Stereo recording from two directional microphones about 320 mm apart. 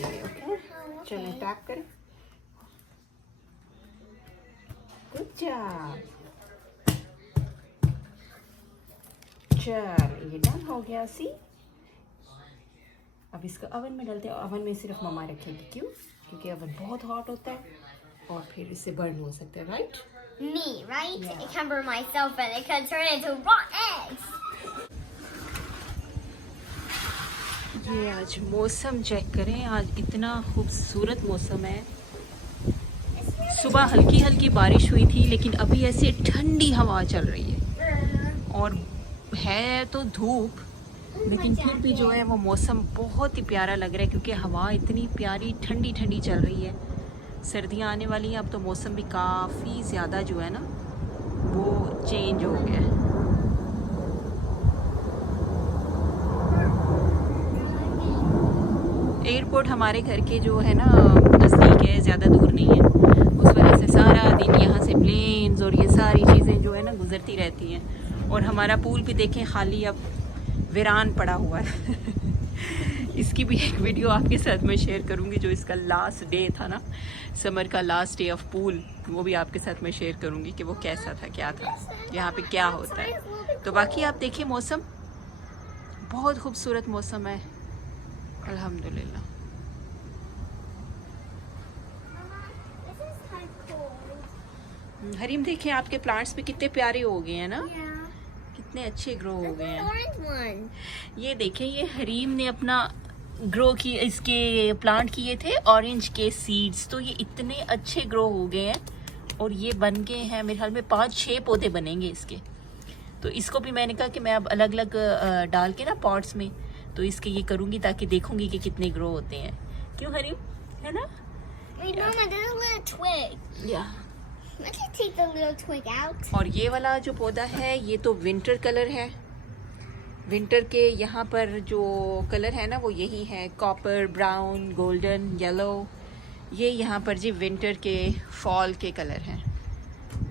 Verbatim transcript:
Okay. Turn it back good. Good job. चल ये done हो गया सी. अब इसको ओवन में डालते हैं. ओवन में सिर्फ मम्मा रखेगी. क्यों? क्योंकि ओवन बहुत हॉट होता है और फिर इससे बर्न हो सकते हैं. Right? Me, right? Yeah. It can burn myself and it can turn into raw eggs. ये आज मौसम चेक करें. आज इतना खूबसूरत मौसम है. सुबह हल्की हल्की बारिश हुई थी लेकिन अभी ऐसे ठंडी हवा चल रही है और है तो धूप लेकिन फिर भी जो है वो मौसम बहुत ही प्यारा लग रहा है क्योंकि हवा इतनी प्यारी ठंडी ठंडी चल रही है. सर्दियाँ आने वाली हैं अब तो मौसम भी काफ़ी ज़्यादा जो है ना वो चेंज हो गया है. एयरपोर्ट हमारे घर के जो है ना नज़दीक है, ज़्यादा दूर नहीं है. उस वजह से सारा दिन यहाँ से प्लेन्स और ये सारी चीज़ें जो है ना गुजरती रहती हैं. और हमारा पूल भी देखें खाली अब वीरान पड़ा हुआ है. इसकी भी एक वीडियो आपके साथ मैं शेयर करूँगी जो इसका लास्ट डे था ना, समर का लास्ट डे ऑफ पूल, वो भी आपके साथ मैं शेयर करूँगी कि वो कैसा था, क्या था, यहाँ पे क्या होता है. तो बाकी आप देखिए मौसम बहुत खूबसूरत मौसम है अल्हम्दुलिल्लाह. हरीम देखिए आपके प्लांट्स भी कितने प्यारे हो गए हैं ना. yeah. कितने अच्छे ग्रो हो गए हैं. ये देखें ये हरीम ने अपना ग्रो की इसके प्लांट किए थे ऑरेंज के सीड्स, तो ये इतने अच्छे ग्रो हो गए हैं और ये बन गए हैं. मेरे ख्याल में पाँच छः पौधे बनेंगे इसके. तो इसको भी मैंने कहा कि मैं अब अलग अलग डाल के ना पॉट्स में तो इसके ये करूँगी ताकि देखूँगी कि कितने ग्रो होते हैं. क्यों हरीम, है ना? Take the little twig out. और ये वाला जो पौधा है ये तो विंटर कलर है. विंटर के यहाँ पर जो कलर है ना वो यही है, कॉपर, ब्राउन, गोल्डन, येलो. ये यहाँ पर जी विंटर के फॉल के कलर हैं.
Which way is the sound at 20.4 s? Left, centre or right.
Centre.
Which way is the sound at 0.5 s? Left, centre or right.
Centre.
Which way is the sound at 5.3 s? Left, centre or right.
Centre.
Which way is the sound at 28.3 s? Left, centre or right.
Centre.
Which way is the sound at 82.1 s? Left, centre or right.
Centre.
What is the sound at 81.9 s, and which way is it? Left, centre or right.
Speech, centre.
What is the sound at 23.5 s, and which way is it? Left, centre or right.
Music, centre.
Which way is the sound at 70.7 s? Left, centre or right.
Centre.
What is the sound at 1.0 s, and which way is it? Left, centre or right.
A woman's voice, centre.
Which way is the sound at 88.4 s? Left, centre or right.
Centre.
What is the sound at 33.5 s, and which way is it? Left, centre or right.
Speech, centre.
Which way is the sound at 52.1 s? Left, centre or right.
Centre.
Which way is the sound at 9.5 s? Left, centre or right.
Centre.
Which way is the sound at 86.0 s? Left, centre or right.
Centre.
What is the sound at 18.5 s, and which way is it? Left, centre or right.
Speech, centre.